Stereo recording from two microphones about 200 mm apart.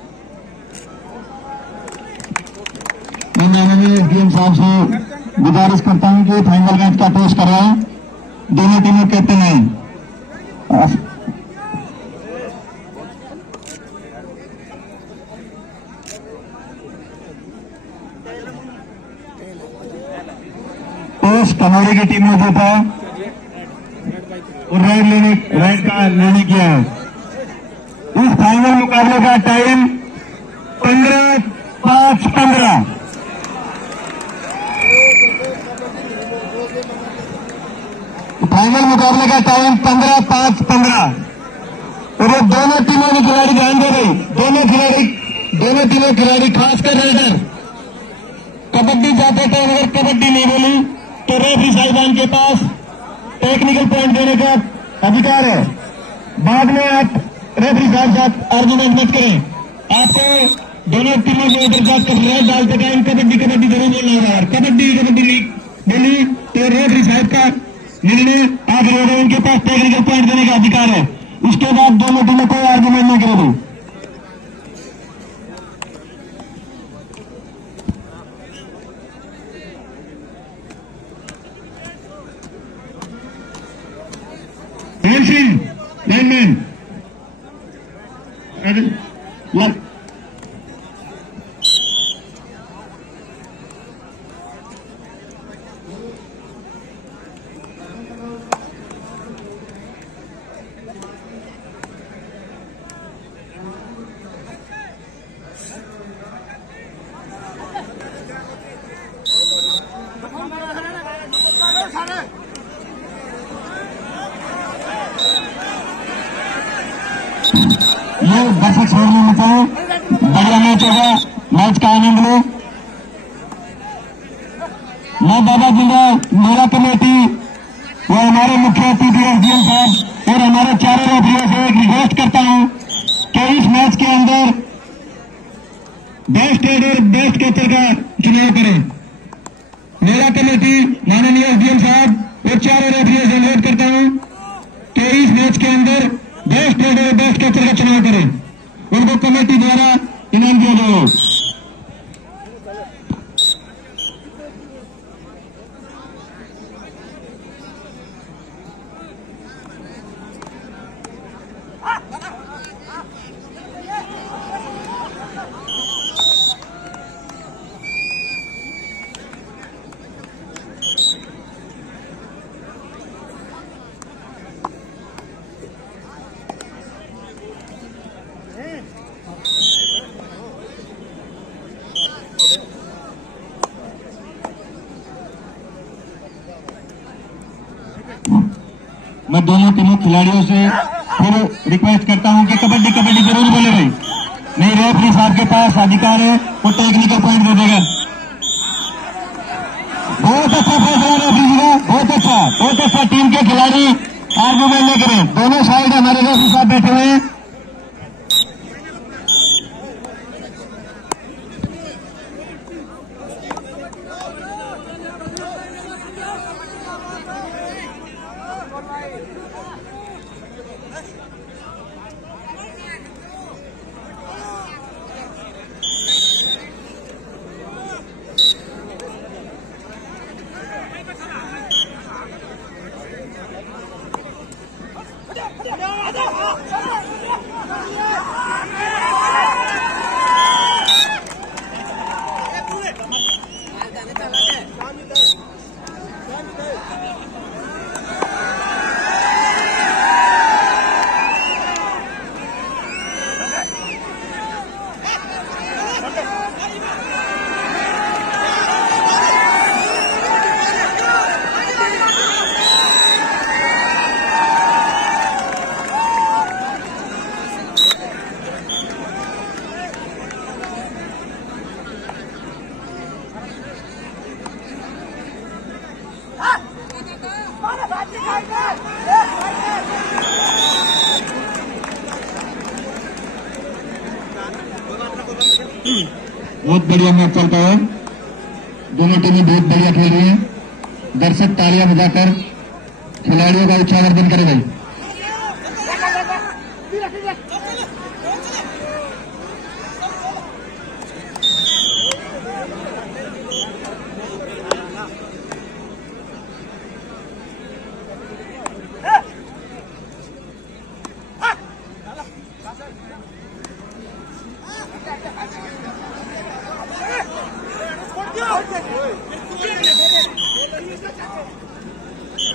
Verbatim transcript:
मैं manager DM साहब से गुजारिश करता हूं कि फाइनल मैच का टॉस करवाएं। दोनों टीमों कैप्टन हैं। टॉस कनौरी की टीम में जीता और राइड लेने राइड का निर्णय किया है। इस फाइनल मुकाबले का टाइम पंद्रह पांच पंद्रह। फाइनल मुकाबले का टाइम पंद्रह पांच पंद्रह। और ये दोनों टीमों के खिलाड़ी ध्यान दे रही, दोनों खिलाड़ी दोनों टीमों खिलाड़ी खासकर रेडर कबड्डी जाते थे। अगर कबड्डी नहीं बोली तो रेफरी साहिबान के पास टेक्निकल पॉइंट देने का अधिकार है। बाद में आप रेफरी साहब साथ आर्गूमेंट मत करें। आपको दोनों टीमों के उधर जाकर रेड डालते टाइम कबड्डी कबड्डी जरूर बोलना होगा। और कबड्डी कबड्डी नहीं बोली तो रेफरी साहब का निर्णय आप लोग उनके पास टेक्निकल पॉइंट देने का अधिकार है। उसके बाद दोनों टीमों को आर्गूमेंट नहीं करेगी। लाइनमैन ये दर्शक छोड़ने में चाहे बढ़िया मैच होगा। मैच का आनंद लो। मैं दादा जिला मेरा कमेटी वो हमारे मुख्य अतिथि एसडीएम साहब और हमारे चारों रेफरियों से एक रिक्वेस्ट करता हूं कि इस मैच के अंदर बेस्ट हेड और बेस्ट कैचर का चुनाव करें। मेरा कमेटी माननीय एसडीएम साहब और चारों रेफरियों से अनुरोध करता हूं कि इस मैच के अंदर बेस्ट हेड और बेस्ट कैचर का चुनाव करें। उनको कमेटी द्वारा इनाम दिया जाए। मैं दोनों टीमों खिलाड़ियों से फिर रिक्वेस्ट करता हूं कि कबड्डी कबड्डी जरूर बोले भाई, नहीं रेफरी साहब के पास अधिकार है, वो टेक्निकल पॉइंट दे देगा। बहुत अच्छा फैसला रेफरी जी का, बहुत अच्छा बहुत अच्छा। टीम के खिलाड़ी आर्गूमेंट लेकर हैं, दोनों साइड हमारे रेफरी साहब बैठे हुए हैं। बहुत बढ़िया मैच चलता है, दोनों टीमें बहुत बढ़िया खेल रही हैं। दर्शक तालियां बजाकर खिलाड़ियों का उत्साहवर्धन करें भाई।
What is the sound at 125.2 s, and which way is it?
A man's voice, 30° left (ahead or behind).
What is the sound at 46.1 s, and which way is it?
A man's voice, 55° left (ahead or behind).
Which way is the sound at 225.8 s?
45° right (ahead or behind).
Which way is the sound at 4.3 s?
30° right (ahead or behind).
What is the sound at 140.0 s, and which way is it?
A man's voice, 60° right (ahead or behind).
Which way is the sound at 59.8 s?
35° right (ahead or behind).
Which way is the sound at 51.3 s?
40° left (ahead or behind).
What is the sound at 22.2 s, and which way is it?
A man's voice, 15° right (ahead or behind).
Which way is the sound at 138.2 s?
55° right (ahead or behind).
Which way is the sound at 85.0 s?
65° right (ahead or behind).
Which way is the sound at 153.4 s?
15° left (ahead or behind).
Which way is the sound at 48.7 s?
55° left (ahead or behind).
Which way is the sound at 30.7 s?
50° right (ahead or behind).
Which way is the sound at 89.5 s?
25° right (ahead or behind).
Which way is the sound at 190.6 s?
Centre (ahead or behind).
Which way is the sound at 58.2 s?
20° right (ahead or behind).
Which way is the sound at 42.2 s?
15° left (ahead or behind).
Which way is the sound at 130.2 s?
10° right (ahead or behind).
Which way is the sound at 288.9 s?
50° right (ahead or behind).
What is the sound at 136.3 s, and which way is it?
A man's voice, 40° right (ahead or behind).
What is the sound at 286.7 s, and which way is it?
A man's voice, 55° right (ahead or behind).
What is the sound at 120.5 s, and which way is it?
A man's voice, centre (ahead or behind).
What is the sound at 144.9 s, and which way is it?
A man's voice, 60° right (ahead or behind).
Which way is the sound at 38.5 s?
25° left (ahead or behind).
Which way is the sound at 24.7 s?
15° right (ahead or behind).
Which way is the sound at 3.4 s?
60° right (ahead or behind).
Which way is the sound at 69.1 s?
40° right (ahead or behind).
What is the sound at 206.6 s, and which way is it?
A man's voice, 10° left (ahead or behind).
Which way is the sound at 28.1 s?
10° right (ahead or behind).